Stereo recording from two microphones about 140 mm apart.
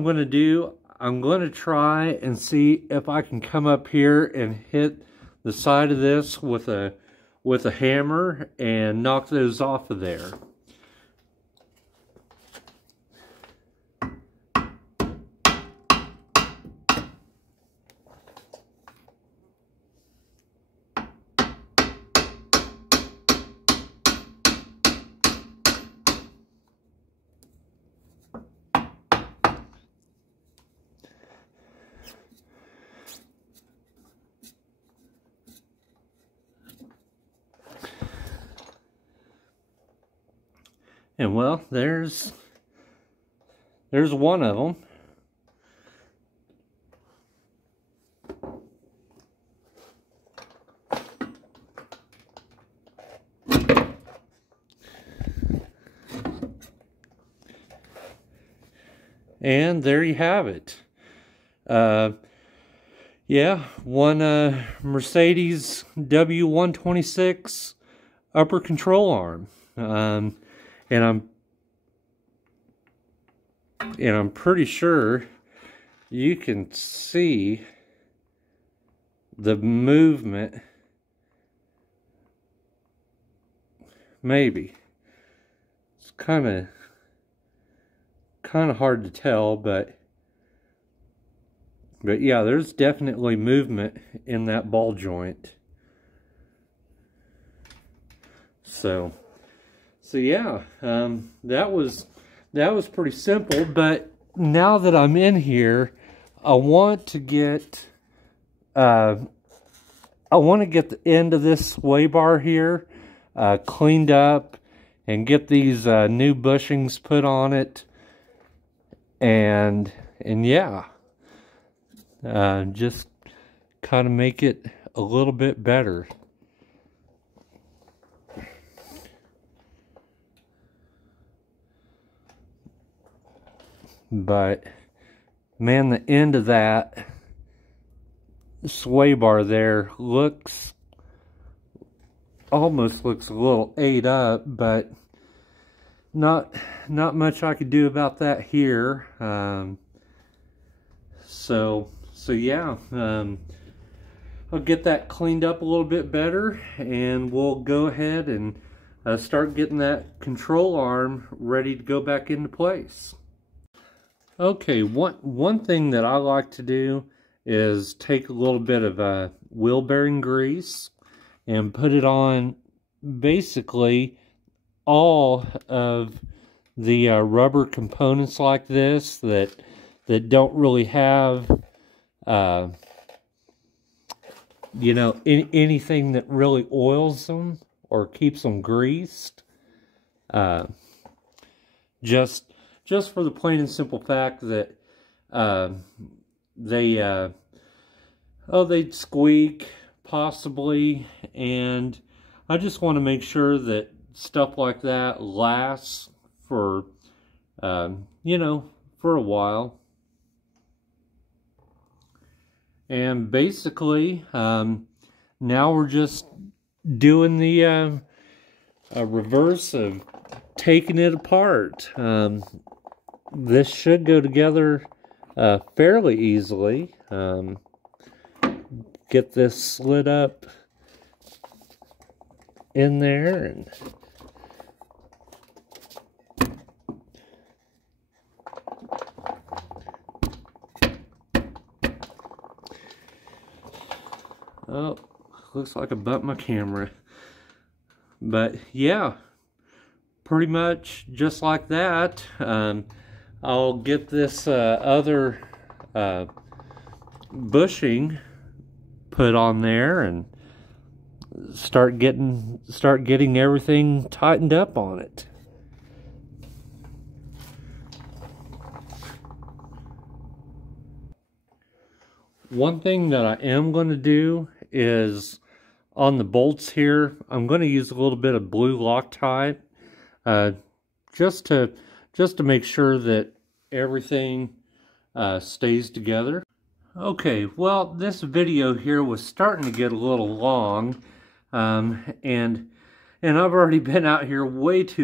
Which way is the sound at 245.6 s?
15° left (ahead or behind).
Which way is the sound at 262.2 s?
30° right (ahead or behind).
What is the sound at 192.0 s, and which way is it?
Speech, 80° left.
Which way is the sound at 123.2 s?
45° left (ahead or behind).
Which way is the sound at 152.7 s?
10° left (ahead or behind).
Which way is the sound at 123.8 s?
70° left (ahead or behind).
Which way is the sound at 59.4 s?
Centre (ahead or behind).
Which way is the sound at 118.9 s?
5° left (ahead or behind).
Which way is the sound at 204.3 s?
35° left (ahead or behind).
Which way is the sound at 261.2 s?
15° right (ahead or behind).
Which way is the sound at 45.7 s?
10° right (ahead or behind).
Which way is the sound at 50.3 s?
30° left (ahead or behind).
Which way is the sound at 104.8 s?
50° left (ahead or behind).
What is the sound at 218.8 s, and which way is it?
Speech, 60° left (ahead or behind).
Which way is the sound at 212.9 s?
30° left (ahead or behind).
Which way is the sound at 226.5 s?
75° left (ahead or behind).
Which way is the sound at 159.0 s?
10° left (ahead or behind).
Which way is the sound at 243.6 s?
45° left (ahead or behind).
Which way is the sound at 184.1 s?
45° left (ahead or behind).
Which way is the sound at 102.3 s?
5° right (ahead or behind).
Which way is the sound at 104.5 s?
25° left (ahead or behind).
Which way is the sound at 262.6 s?
10° right (ahead or behind).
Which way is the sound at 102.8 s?
20° right (ahead or behind).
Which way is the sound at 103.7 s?
10° right (ahead or behind).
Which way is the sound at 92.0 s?
10° left (ahead or behind).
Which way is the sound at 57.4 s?
55° left (ahead or behind).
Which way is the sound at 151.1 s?
30° left (ahead or behind).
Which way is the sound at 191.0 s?
50° left (ahead or behind).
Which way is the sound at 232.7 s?
90° left.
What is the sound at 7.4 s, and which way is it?
Speech, centre (ahead or behind).